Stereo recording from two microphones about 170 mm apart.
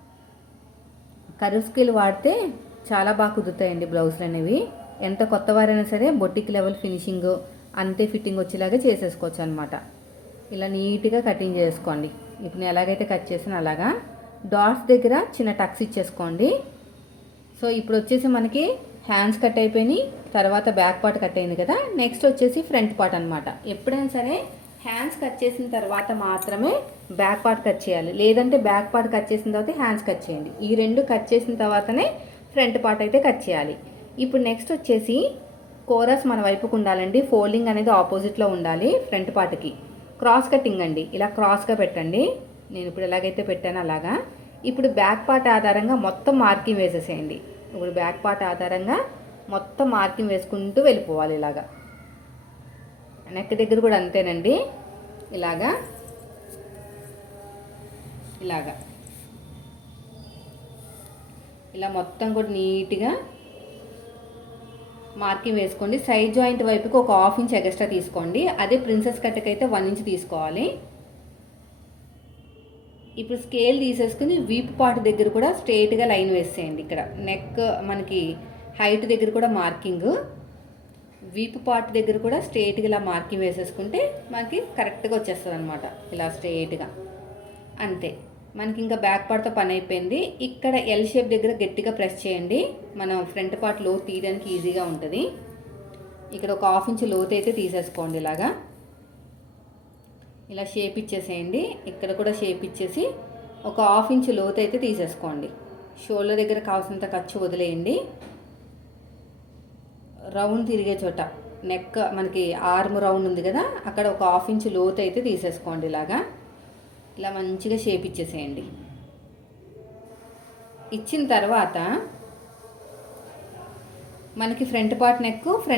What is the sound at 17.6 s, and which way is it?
A woman's voice, 20° left (ahead or behind).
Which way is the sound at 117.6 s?
35° left (ahead or behind).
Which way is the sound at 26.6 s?
20° left (ahead or behind).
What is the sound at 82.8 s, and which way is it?
A woman's voice, 35° left (ahead or behind).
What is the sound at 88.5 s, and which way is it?
A woman's voice, 35° left (ahead or behind).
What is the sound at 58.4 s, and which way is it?
A woman's voice, 40° left (ahead or behind).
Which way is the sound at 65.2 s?
35° left (ahead or behind).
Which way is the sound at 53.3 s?
15° left (ahead or behind).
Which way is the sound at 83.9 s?
35° left (ahead or behind).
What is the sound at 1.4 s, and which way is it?
A woman's voice, 20° left (ahead or behind).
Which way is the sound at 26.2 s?
35° left (ahead or behind).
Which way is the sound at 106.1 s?
35° left (ahead or behind).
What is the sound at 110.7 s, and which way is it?
A woman's voice, 35° left (ahead or behind).